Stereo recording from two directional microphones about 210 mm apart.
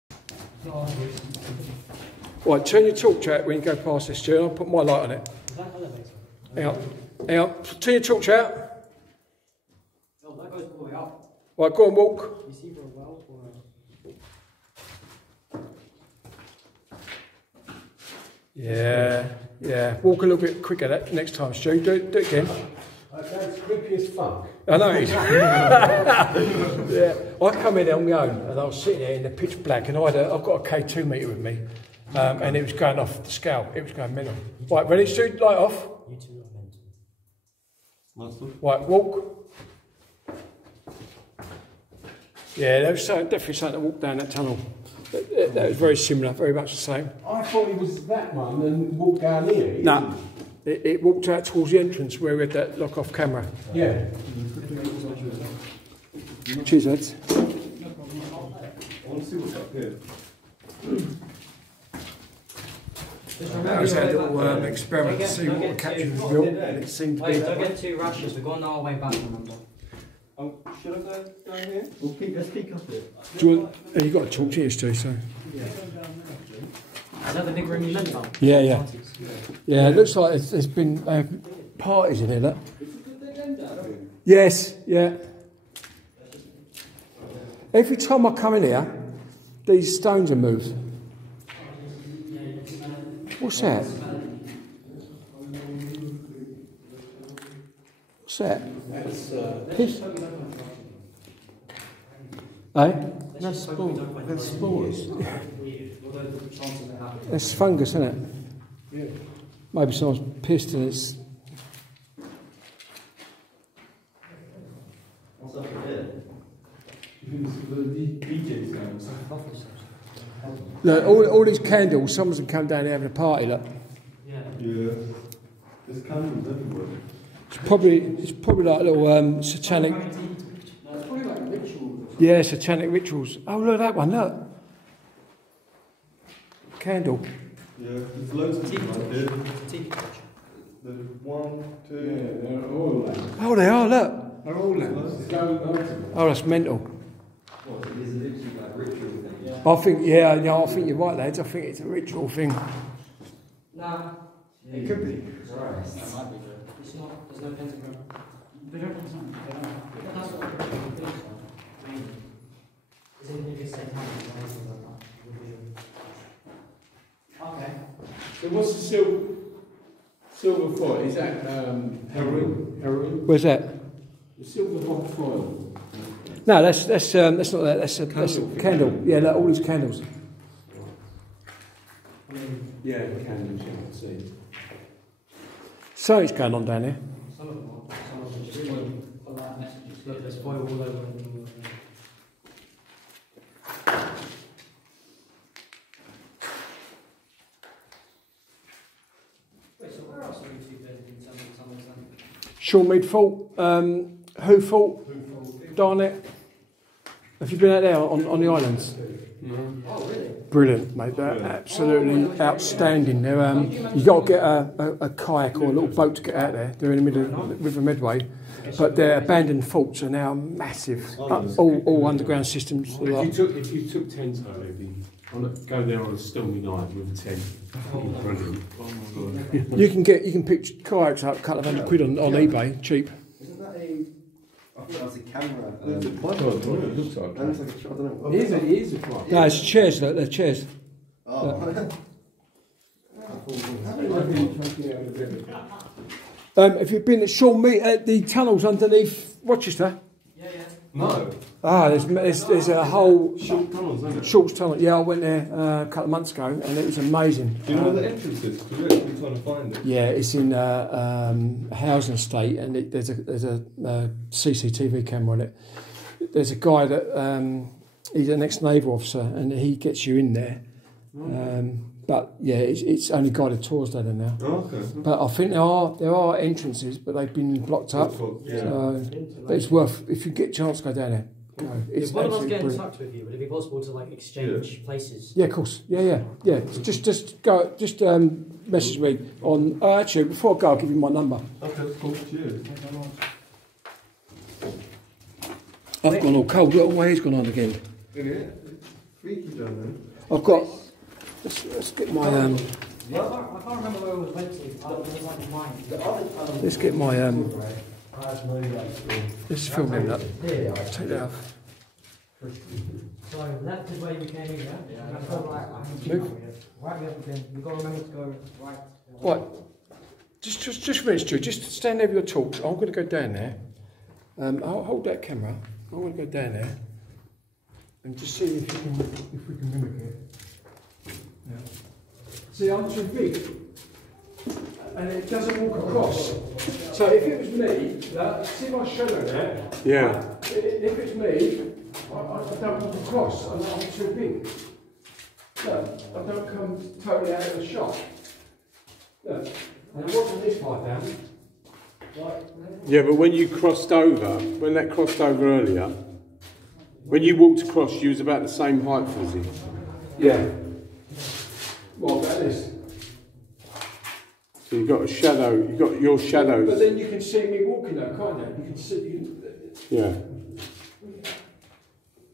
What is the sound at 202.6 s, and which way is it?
Speech, centre (ahead or behind).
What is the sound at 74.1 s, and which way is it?
Speech, 55° right (ahead or behind).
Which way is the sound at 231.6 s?
40° right (ahead or behind).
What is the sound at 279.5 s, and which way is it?
A man's voice, 20° right (ahead or behind).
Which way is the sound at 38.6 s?
5° left (ahead or behind).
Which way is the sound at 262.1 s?
40° right (ahead or behind).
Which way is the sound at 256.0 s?
10° right (ahead or behind).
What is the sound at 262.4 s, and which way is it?
Speech, 25° right (ahead or behind).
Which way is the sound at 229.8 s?
25° right (ahead or behind).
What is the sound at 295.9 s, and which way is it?
Speech, 45° right (ahead or behind).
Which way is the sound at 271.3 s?
35° right (ahead or behind).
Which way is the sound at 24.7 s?
5° left (ahead or behind).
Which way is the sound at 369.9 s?
25° right (ahead or behind).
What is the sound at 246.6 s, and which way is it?
A man's voice, 20° right (ahead or behind).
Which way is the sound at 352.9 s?
5° right (ahead or behind).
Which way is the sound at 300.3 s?
15° right (ahead or behind).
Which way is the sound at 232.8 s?
40° right (ahead or behind).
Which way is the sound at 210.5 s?
5° right (ahead or behind).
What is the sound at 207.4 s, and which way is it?
A man's voice, 5° right (ahead or behind).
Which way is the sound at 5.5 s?
10° right (ahead or behind).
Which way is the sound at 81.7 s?
35° right (ahead or behind).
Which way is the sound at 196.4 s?
40° right (ahead or behind).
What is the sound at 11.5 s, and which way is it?
Speech, centre (ahead or behind).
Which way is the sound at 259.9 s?
20° right (ahead or behind).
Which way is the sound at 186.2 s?
15° right (ahead or behind).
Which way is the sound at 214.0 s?
15° left (ahead or behind).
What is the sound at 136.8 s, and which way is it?
A man's voice, 10° right (ahead or behind).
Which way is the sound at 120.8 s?
20° right (ahead or behind).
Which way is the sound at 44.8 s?
25° right (ahead or behind).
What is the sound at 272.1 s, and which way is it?
Speech, 30° right (ahead or behind).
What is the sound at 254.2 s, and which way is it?
A man's voice, 15° right (ahead or behind).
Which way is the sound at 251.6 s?
15° right (ahead or behind).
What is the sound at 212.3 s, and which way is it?
Speech, 15° left (ahead or behind).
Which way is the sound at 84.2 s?
10° right (ahead or behind).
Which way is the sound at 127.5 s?
30° right (ahead or behind).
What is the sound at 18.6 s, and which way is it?
Speech, 5° left (ahead or behind).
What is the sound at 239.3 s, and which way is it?
Speech, 35° right (ahead or behind).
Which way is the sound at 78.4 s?
30° right (ahead or behind).